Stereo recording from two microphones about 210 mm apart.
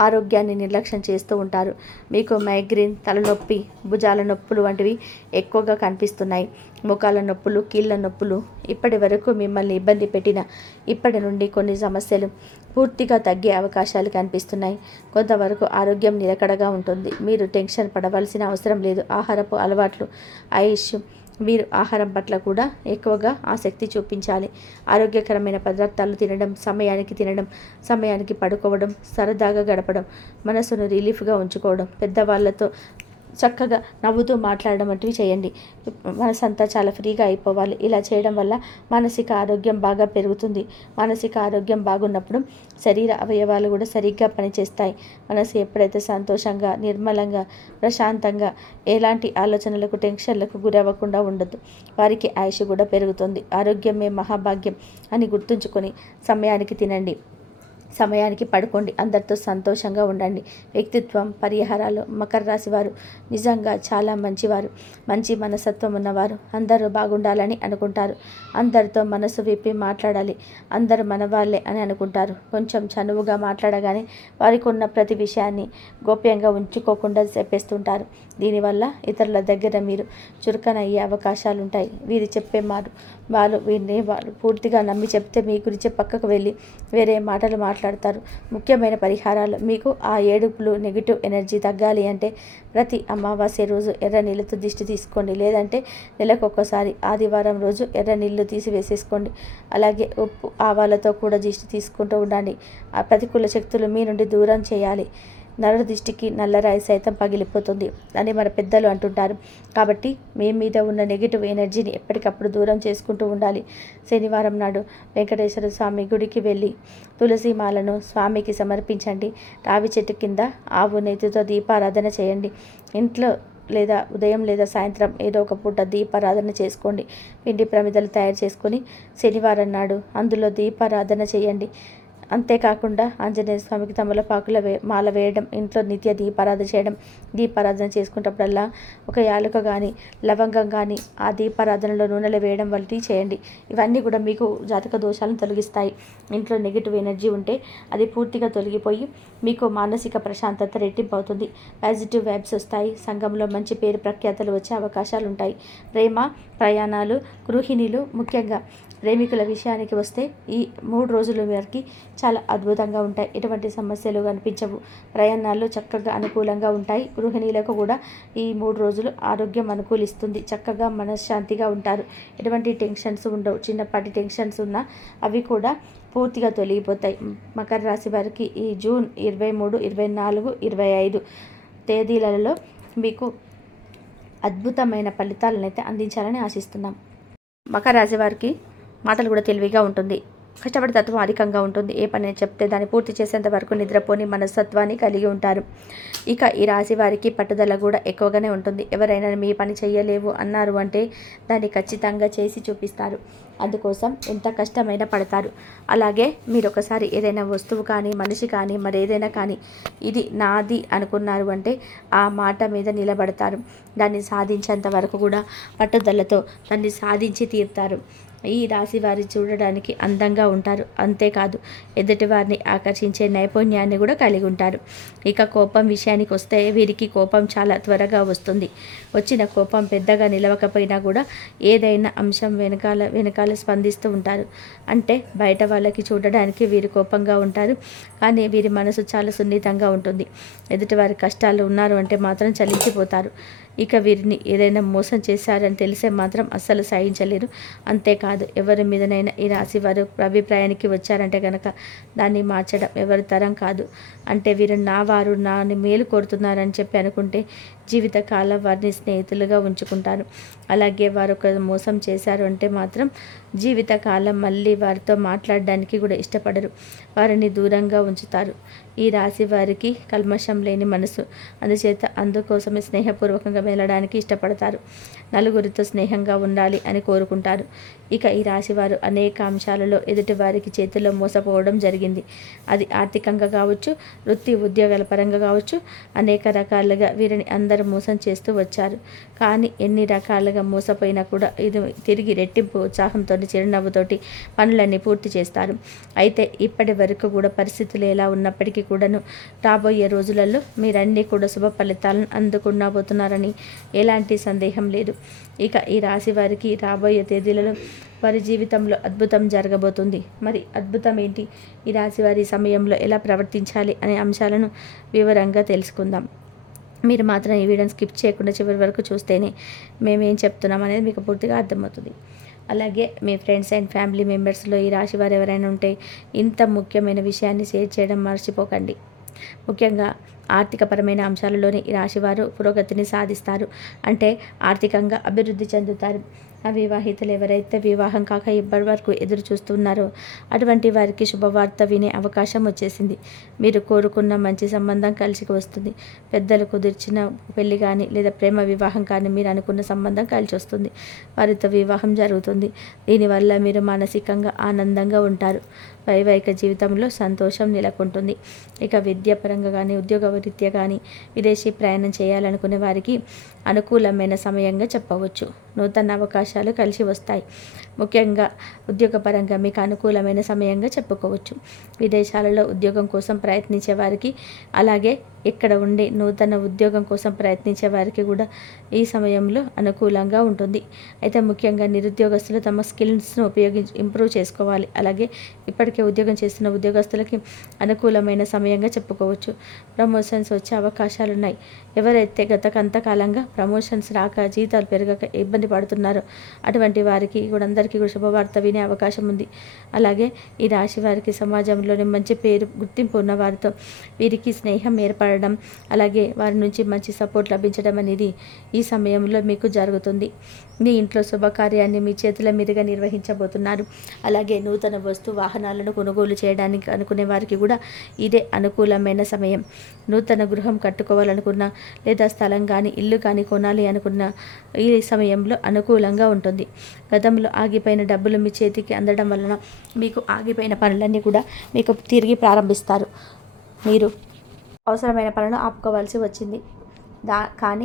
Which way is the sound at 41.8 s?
15° left (ahead or behind).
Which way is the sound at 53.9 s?
15° left (ahead or behind).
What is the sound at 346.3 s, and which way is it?
A woman's voice, 60° left (ahead or behind).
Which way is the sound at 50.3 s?
30° left (ahead or behind).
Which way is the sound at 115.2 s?
10° left (ahead or behind).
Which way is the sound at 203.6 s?
25° left (ahead or behind).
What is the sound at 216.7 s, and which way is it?
A woman's voice, 55° left (ahead or behind).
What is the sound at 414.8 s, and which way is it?
A woman's voice, 30° left (ahead or behind).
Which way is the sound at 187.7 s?
10° left (ahead or behind).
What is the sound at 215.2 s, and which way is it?
A woman's voice, 55° left (ahead or behind).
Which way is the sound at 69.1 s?
10° left (ahead or behind).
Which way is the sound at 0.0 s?
15° left (ahead or behind).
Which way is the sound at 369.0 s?
60° left (ahead or behind).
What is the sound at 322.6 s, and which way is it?
A woman's voice, 60° left (ahead or behind).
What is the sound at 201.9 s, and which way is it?
A woman's voice, 25° left (ahead or behind).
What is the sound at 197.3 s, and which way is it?
A woman's voice, 10° left (ahead or behind).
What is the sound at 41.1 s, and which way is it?
A woman's voice, 40° left (ahead or behind).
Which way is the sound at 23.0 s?
15° left (ahead or behind).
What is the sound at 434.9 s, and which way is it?
A woman's voice, 10° left (ahead or behind).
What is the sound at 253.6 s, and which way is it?
A woman's voice, 60° left (ahead or behind).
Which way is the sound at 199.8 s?
45° left (ahead or behind).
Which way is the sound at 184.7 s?
15° left (ahead or behind).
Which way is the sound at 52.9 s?
40° left (ahead or behind).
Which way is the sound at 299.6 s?
60° left (ahead or behind).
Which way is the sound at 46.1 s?
15° left (ahead or behind).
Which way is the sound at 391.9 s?
60° left (ahead or behind).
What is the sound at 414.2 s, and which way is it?
A woman's voice, 35° left (ahead or behind).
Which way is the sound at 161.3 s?
10° left (ahead or behind).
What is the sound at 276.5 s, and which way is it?
A woman's voice, 60° left (ahead or behind).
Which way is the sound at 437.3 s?
15° left (ahead or behind).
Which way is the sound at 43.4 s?
15° left (ahead or behind).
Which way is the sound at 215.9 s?
35° left (ahead or behind).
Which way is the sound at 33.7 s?
30° left (ahead or behind).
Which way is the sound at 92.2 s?
10° left (ahead or behind).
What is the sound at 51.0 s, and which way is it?
A woman's voice, 15° left (ahead or behind).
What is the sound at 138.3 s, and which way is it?
A woman's voice, 10° left (ahead or behind).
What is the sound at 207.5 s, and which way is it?
A woman's voice, 10° left (ahead or behind).